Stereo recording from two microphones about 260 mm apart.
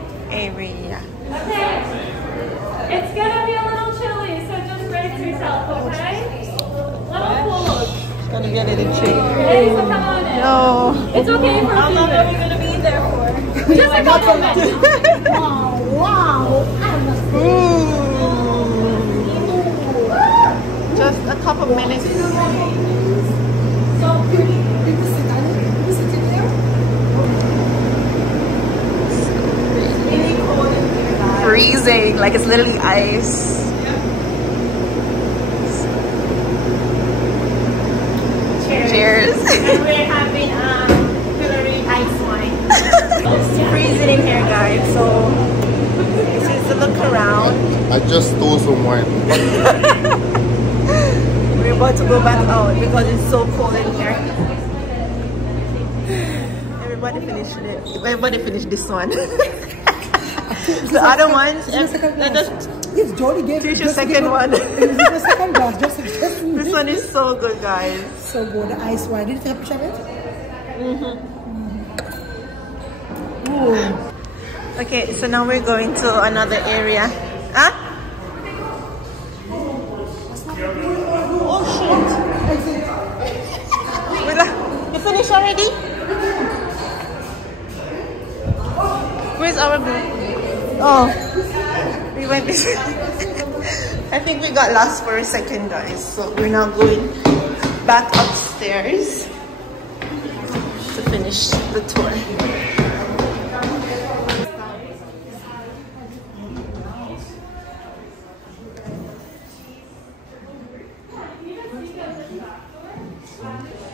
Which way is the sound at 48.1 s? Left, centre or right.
Centre.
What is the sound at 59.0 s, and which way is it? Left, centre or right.
Chuckle, centre.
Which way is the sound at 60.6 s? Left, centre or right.
Centre.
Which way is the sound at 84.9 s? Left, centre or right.
Centre.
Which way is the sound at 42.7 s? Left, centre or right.
Centre.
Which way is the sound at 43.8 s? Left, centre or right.
Centre.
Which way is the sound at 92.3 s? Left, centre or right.
Centre.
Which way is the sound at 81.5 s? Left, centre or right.
Right.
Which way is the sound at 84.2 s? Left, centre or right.
Centre.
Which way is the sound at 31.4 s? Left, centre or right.
Centre.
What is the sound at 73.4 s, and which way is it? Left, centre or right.
A woman's voice, centre.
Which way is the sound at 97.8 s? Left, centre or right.
Centre.